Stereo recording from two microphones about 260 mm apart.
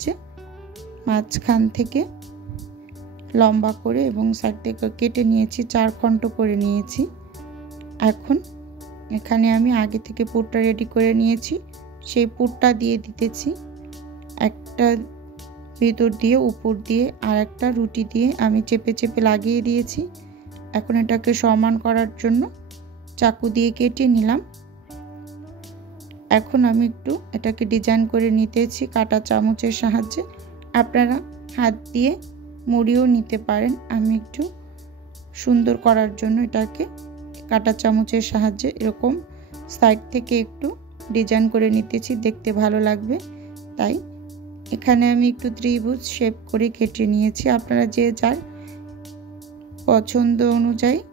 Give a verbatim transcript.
হচ্ছে মাঝখান থেকে লম্বা করে এবং সাইড থেকে কেটে নিয়েছি, চার খণ্ড করে নিয়েছি। এখন এখানে আমি আগে থেকে পুরটা রেডি করে নিয়েছি, সেই পুরটা দিয়ে দিতেছি। একটা ভিতর দিয়ে উপর দিয়ে আর একটা রুটি দিয়ে আমি চেপে চেপে লাগিয়ে দিয়েছি। এখন এটাকে সমান করার জন্য চাকু দিয়ে কেটে নিলাম। এখন আমি একটু এটাকে ডিজাইন করে নিতেছি কাঁটা চামচের সাহায্যে। আপনারা হাত দিয়ে মুড়িয়েও নিতে পারেন। আমি একটু সুন্দর করার জন্য এটাকে কাঁটা চামচের সাহায্যে এরকম সাইড থেকে একটু ডিজাইন করে নিতেছি, দেখতে ভালো লাগবে তাই। এখানে আমি একটু ত্রিভুজ শেপ করে কেটে নিয়েছি। আপনারা যে যার পছন্দ অনুযায়ী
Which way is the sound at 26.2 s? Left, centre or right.
Right.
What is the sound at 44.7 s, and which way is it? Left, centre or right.
A woman's voice, right.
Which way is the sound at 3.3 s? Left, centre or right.
Right.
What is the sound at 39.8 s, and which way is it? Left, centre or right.
A woman's voice, right.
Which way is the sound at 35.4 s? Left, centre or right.
Right.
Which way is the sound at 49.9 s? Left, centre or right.
Right.